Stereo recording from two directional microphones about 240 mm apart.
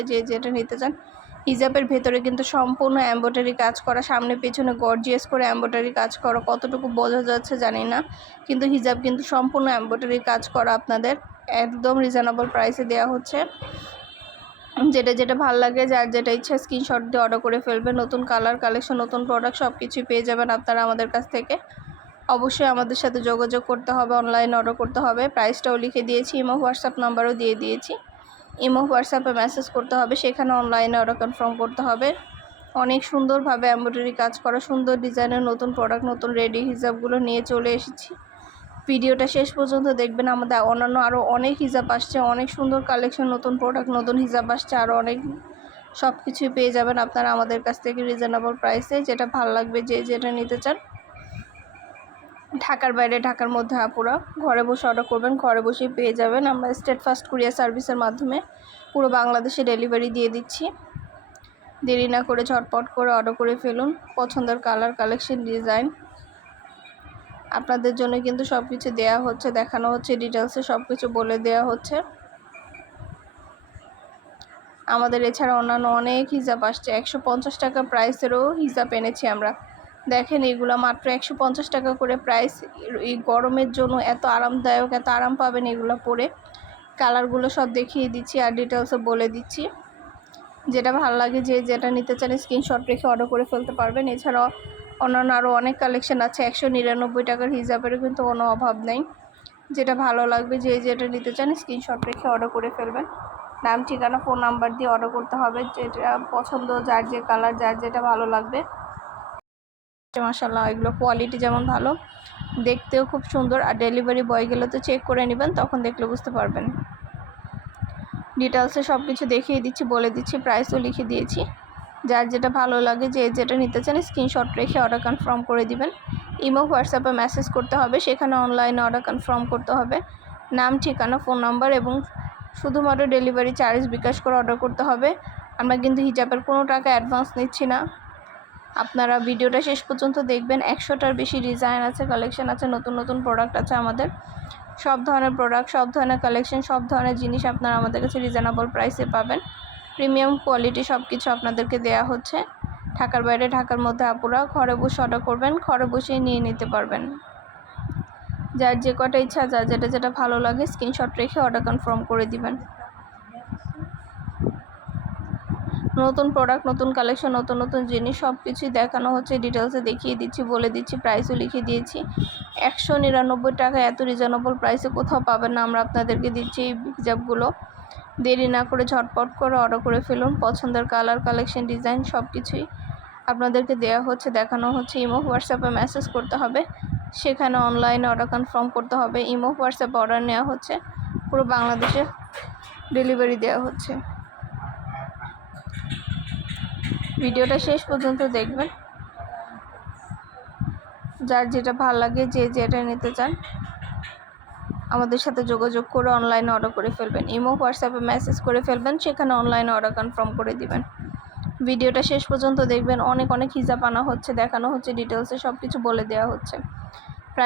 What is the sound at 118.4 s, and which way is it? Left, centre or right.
A woman's voice, centre.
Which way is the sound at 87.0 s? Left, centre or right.
Centre.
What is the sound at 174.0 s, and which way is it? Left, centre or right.
A woman's voice, centre.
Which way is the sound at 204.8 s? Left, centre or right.
Centre.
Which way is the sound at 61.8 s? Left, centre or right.
Centre.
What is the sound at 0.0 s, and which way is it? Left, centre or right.
A woman's voice, centre.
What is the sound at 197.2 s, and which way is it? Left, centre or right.
Speech, centre.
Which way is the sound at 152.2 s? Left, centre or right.
Centre.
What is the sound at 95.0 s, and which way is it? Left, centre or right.
A woman's voice, centre.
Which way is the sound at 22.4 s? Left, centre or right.
Centre.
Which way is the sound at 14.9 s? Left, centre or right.
Centre.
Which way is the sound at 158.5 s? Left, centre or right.
Centre.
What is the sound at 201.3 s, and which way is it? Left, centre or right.
Speech, centre.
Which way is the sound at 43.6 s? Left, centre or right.
Centre.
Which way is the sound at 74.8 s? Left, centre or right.
Centre.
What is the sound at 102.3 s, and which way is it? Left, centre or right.
A woman's voice, centre.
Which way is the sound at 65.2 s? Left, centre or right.
Centre.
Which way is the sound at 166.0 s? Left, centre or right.
Centre.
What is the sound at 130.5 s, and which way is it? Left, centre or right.
A woman's voice, centre.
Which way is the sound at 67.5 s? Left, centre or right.
Centre.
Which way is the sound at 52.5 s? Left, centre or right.
Centre.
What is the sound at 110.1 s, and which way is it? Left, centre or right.
A woman's voice, centre.